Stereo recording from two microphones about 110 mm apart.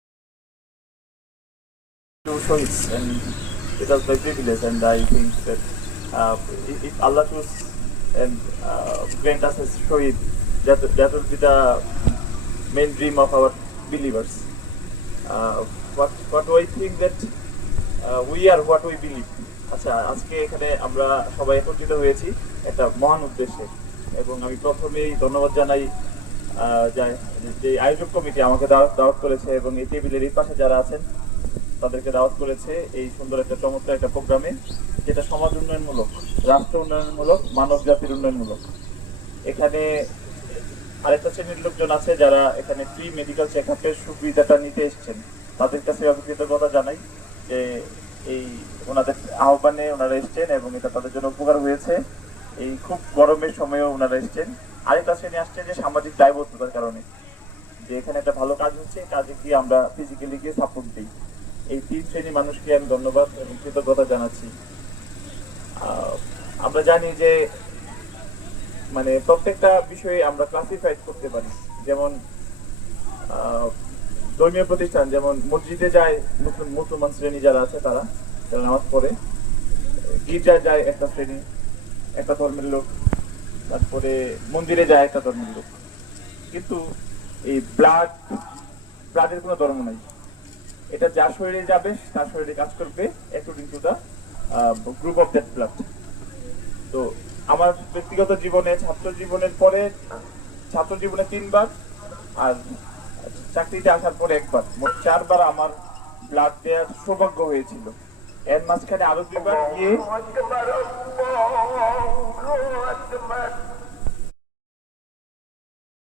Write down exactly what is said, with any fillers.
No choice, and it was my privilege, and I think that uh, if Allah chooses and uh, grant us as Shaheed, that that will be the main dream of our believers. Uh, what what do I think that uh, we are what we believe. আচ্ছা, আজকে এখানে আমরা সবাই একত্রিত হয়েছি একটা মহান উদ্দেশ্যে, এবং আমি প্রথমেই ধন্যবাদ জানাই যে আয়োজক কমিটি আমাকে দাওয়াত দাওয়াত করেছে এবং এই টেবিলের এই পাশে যারা আছেন তাদেরকে দাওয়াত করেছে এই সুন্দর একটা চমৎকার একটা প্রোগ্রামে, যেটা সমাজ উন্নয়নমূলক, রাষ্ট্র উন্নয়নমূলক, মানব জাতির উন্নয়নমূলক। এখানে আরেকটা শ্রেণীর লোকজন আছে যারা এখানে ফ্রি মেডিকেল চেক আপের সুবিধাটা নিতে এসেছেন, তাদের কাছে আমি কৃতজ্ঞতা জানাই যে এই ওনাদের আহ্বানে ওনারা এসছেন এবং এটা তাদের জন্য উপকার হয়েছে। এই খুব গরমের সময়ও ওনারা এসছেন। আরেকটা শ্রেণী আসছে যে সামাজিক দায়বদ্ধতার কারণে, যে এখানে একটা ভালো কাজ হচ্ছে, কাজে গিয়ে আমরা ফিজিক্যালি গিয়ে সাপোর্ট দিই। এই তিন শ্রেণী মানুষকে আমি ধন্যবাদ এবং কৃতজ্ঞতা জানাচ্ছি। আমরা জানি যে মানে প্রত্যেকটা বিষয়ে আমরা ক্লাসিফাইড করতে পারি, যেমন ধর্মীয় প্রতিষ্ঠান, যেমন মসজিদে যায় মুসলমান শ্রেণী যারা আছে তারা যারা নামাজ পড়ে, গির্জায় যায় একটা শ্রেণী, একটা ধর্মের লোক, তারপরে মন্দিরে যায় একটা ধর্মের লোক। কিন্তু এই ব্লাড ব্লাডের কোনো ধর্ম নাই, এটা যার শরীরে যাবে তার শরীরে কাজ করবে according to the group of that blood. তো আমার ব্যক্তিগত জীবনে ছাত্র জীবনের পরে ছাত্র জীবনে তিনবার আর চাকরিতে আসার পরে একবার, মোট চারবার আমার ব্লাড দেওয়ার সৌভাগ্য হয়েছিল। এর মাঝখানে আরো দুইবার গিয়ে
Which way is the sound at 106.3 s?
70° left (ahead or behind).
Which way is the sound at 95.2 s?
90° left.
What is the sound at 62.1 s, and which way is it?
Speech, 80° left.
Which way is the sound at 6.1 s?
60° left (ahead or behind).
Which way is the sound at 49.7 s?
35° left (ahead or behind).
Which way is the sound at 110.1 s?
15° left (ahead or behind).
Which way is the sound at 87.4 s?
80° left.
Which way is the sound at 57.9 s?
45° left (ahead or behind).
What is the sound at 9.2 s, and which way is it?
Speech, 80° left.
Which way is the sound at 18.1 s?
55° left (ahead or behind).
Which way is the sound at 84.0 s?
50° left (ahead or behind).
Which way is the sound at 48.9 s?
10° left (ahead or behind).